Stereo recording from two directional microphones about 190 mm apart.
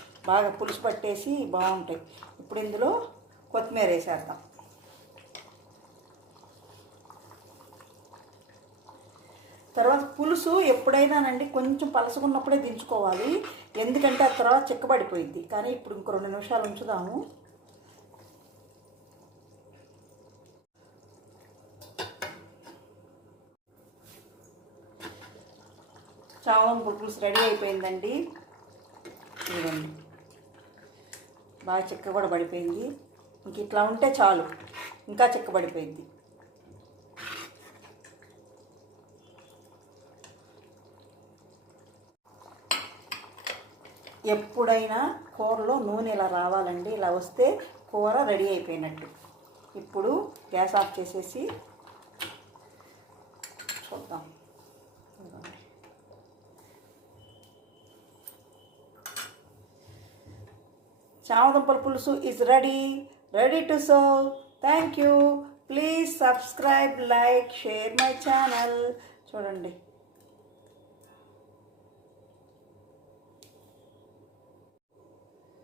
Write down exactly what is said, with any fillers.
బాగా పులుసు పట్టేసి బాగుంటాయి. ఇప్పుడు ఇందులో కొత్తిమీర వేసేద్దాం. తర్వాత పులుసు ఎప్పుడైనానండి కొంచెం పలసగున్నప్పుడే దించుకోవాలి, ఎందుకంటే ఆ తర్వాత చిక్కబడిపోయింది. కానీ ఇప్పుడు ఇంకో రెండు నిమిషాలు ఉంచుదాము. చామగడ్డ పులుసు రెడీ అయిపోయిందండి. ఇదండి బాగా చిక్క కూడా పడిపోయింది. ఇంక ఇట్లా ఉంటే చాలు, ఇంకా చిక్కబడిపోయింది. ఎప్పుడైనా కూరలో నూనె ఇలా రావాలండి, ఇలా వస్తే కూర రెడీ అయిపోయినట్టు. ఇప్పుడు గ్యాస్ ఆఫ్ చేసేసి చూద్దాం. చామదుంపల పులుసు is ready, ready to serve. Thank you. Please subscribe, like, share my channel. చూడండి.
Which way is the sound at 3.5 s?
35° right (ahead or behind).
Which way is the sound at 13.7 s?
30° right (ahead or behind).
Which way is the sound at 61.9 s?
30° right (ahead or behind).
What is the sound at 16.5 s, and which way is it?
Speech, 25° right (ahead or behind).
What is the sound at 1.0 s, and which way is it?
Speech, 30° right (ahead or behind).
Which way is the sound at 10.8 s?
35° right (ahead or behind).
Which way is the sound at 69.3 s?
25° right (ahead or behind).